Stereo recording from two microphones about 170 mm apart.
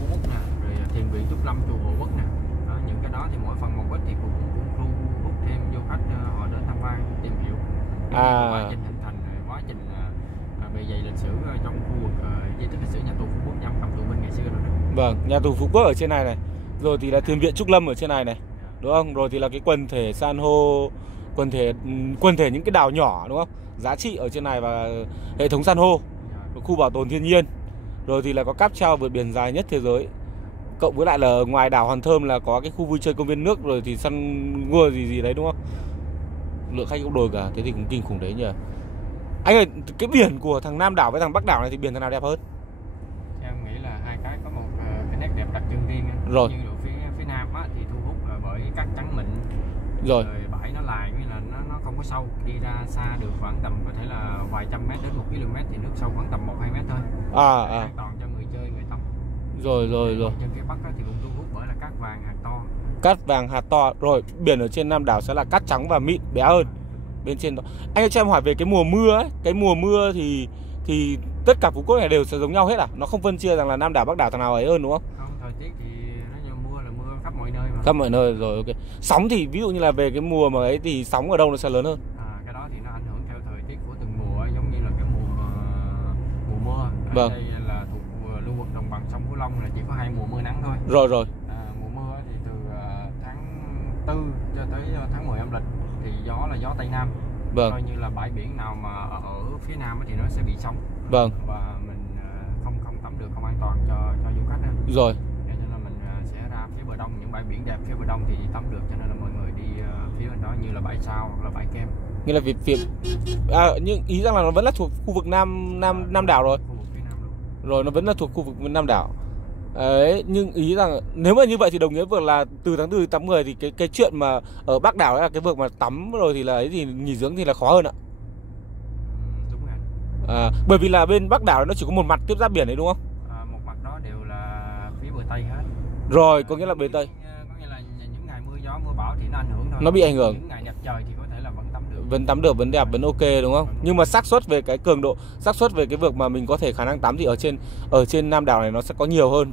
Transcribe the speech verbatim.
Quốc nè, rồi thiền viện Trúc Lâm, chùa Hộ Quốc nè. Đó, những cái đó thì mỗi phần một ít thì cũng cũng thu hút thêm du khách họ đến tham quan tìm hiểu à. quá trình hình thành, quá trình uh, bề dày lịch sử trong khu vực uh, di tích lịch sử nhà tù Phú Quốc, nhằm cầm tù binh ngày xưa rồi đó. Vâng, nhà tù Phú Quốc ở trên này này, rồi thì là thiền viện Trúc Lâm ở trên này này, đúng không? Rồi thì là cái quần thể san hô, quần thể quần thể những cái đảo nhỏ, đúng không? Giá trị ở trên này và hệ thống san hô, khu bảo tồn thiên nhiên, rồi thì là có cáp treo vượt biển dài nhất thế giới, cộng với lại là ngoài đảo Hòn Thơm là có cái khu vui chơi công viên nước, rồi thì săn ngua gì gì đấy, đúng không? Lượng khách cũng đồi cả, thế thì cũng kinh khủng đấy nhỉ. Anh ơi, cái biển của thằng Nam đảo với thằng Bắc đảo này thì biển thằng nào đẹp hơn? Em nghĩ là hai cái có một cái nét đẹp đặc trưng riêng. Rồi. Như ở phía phía Nam á, thì thu hút bởi cát trắng mịn. Rồi. Rồi bãi nó lại, như là nó nó không có sâu, đi ra xa được khoảng tầm có thể là vài trăm mét đến một km thì nước sâu khoảng tầm một hai mét thôi. À à. An toàn cho người chơi, người tông. Rồi rồi rồi. Trên phía Bắc á, thì cũng thu hút bởi là cát vàng hạt to. Cát vàng hạt to. Rồi, biển ở trên Nam đảo sẽ là cát trắng và mịn bé hơn. Bên trên đó. Anh cho em hỏi về cái mùa mưa ấy, cái mùa mưa thì thì tất cả Phú Quốc này đều sẽ giống nhau hết à? Nó không phân chia rằng là Nam đảo Bắc đảo thằng nào ấy hơn, đúng không? Không, thời tiết thì nó như mưa là mưa khắp mọi nơi mà. Khắp mọi nơi rồi, ok. Sóng thì ví dụ như là về cái mùa mà ấy thì sóng ở đâu nó sẽ lớn hơn? À, cái đó thì nó ảnh hưởng theo thời tiết của từng mùa, giống như là cái mùa mùa mưa. Ở vâng. Đây là thuộc lưu vực đồng bằng sông Cửu Long là chỉ có hai mùa mưa nắng thôi. Rồi rồi. À, mùa mưa thì từ tháng tư cho tới tháng mười âm lịch thì gió là gió Tây Nam. Vâng. Coi như là bãi biển nào mà ở phía Nam thì nó sẽ bị sóng. Vâng. Và mình không không tắm được, không an toàn cho cho du khách nữa. Rồi. Cho nên là mình sẽ ra phía bờ đông, những bãi biển đẹp phía bờ đông thì tắm được, cho nên là mọi người đi phía bên đó như là bãi Sao hoặc là bãi Kem. Nghĩa là việc việc à, nhưng ý rằng là nó vẫn là thuộc khu vực Nam Nam à, Nam đảo rồi. Khu vực phía Nam luôn. Rồi nó vẫn là thuộc khu vực Nam đảo. Đấy, nhưng ý rằng nếu mà như vậy thì đồng nghĩa việc là từ tháng tư đến tháng mười thì cái cái chuyện mà ở Bắc đảo là cái việc mà tắm rồi thì là ấy thì nghỉ dưỡng thì là khó hơn ạ. Ừ, đúng rồi. À, bởi vì là bên Bắc đảo nó chỉ có một mặt tiếp giáp biển đấy, đúng không? À, một mặt đó đều là phía bờ Tây hết. Rồi, có nghĩa là bờ Tây. Có nghĩa là những ngày mưa gió mưa bão thì nó ảnh hưởng thôi. Nó bị ảnh hưởng. Những ngày đẹp trời thì có thể là vẫn tắm được. Vẫn tắm được, vẫn đẹp, vẫn ok, đúng không? Nhưng mà xác suất về cái cường độ, xác suất về cái việc mà mình có thể khả năng tắm thì ở trên ở trên Nam đảo này nó sẽ có nhiều hơn.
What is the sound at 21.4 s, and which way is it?
Speech, 40° right (ahead or behind).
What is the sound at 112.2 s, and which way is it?
Speech, 45° right (ahead or behind).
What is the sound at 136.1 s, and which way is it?
Speech, 40° right (ahead or behind).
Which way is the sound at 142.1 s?
40° right (ahead or behind).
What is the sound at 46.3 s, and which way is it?
Speech, 45° right (ahead or behind).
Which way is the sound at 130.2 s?
45° right (ahead or behind).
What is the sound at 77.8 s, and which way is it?
Speech, 45° right (ahead or behind).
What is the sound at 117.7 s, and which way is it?
Speech, 45° right (ahead or behind).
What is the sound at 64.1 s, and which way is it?
Speech, 45° right (ahead or behind).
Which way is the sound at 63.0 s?
45° right (ahead or behind).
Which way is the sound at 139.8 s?
35° right (ahead or behind).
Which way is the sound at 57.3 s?
45° right (ahead or behind).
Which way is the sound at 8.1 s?
45° right (ahead or behind).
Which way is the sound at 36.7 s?
40° right (ahead or behind).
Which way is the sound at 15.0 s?
45° right (ahead or behind).